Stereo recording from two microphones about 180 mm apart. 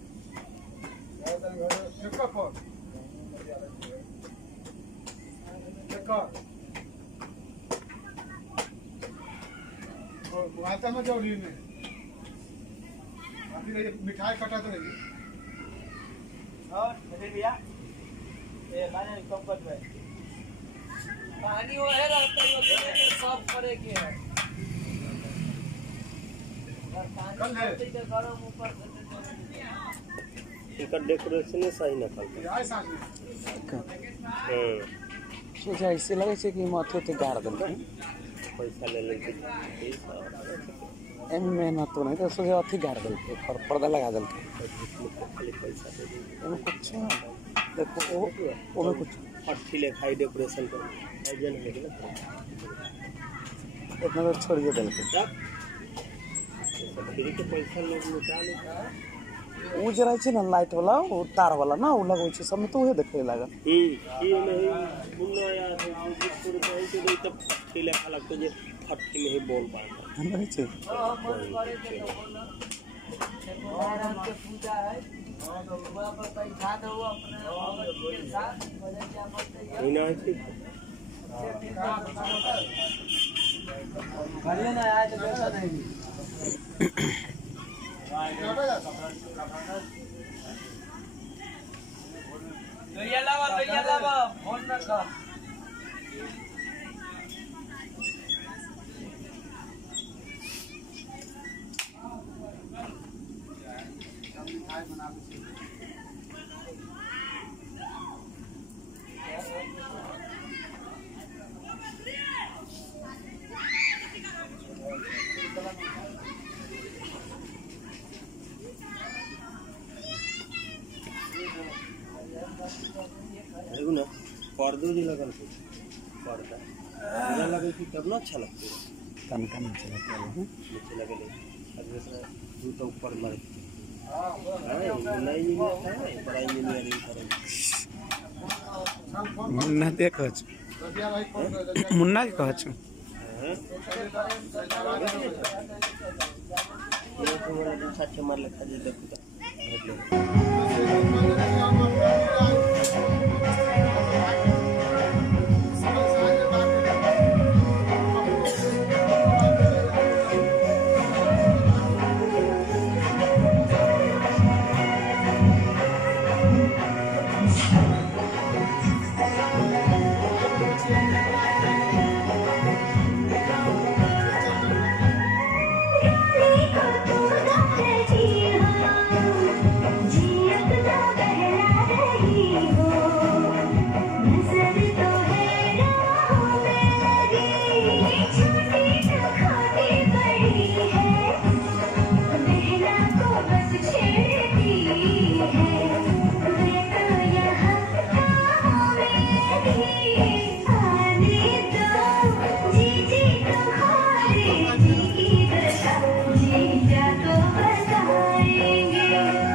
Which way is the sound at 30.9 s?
45° right (ahead or behind).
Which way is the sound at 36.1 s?
10° right (ahead or behind).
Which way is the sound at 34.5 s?
55° right (ahead or behind).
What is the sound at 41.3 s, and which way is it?
Speech, 10° right (ahead or behind).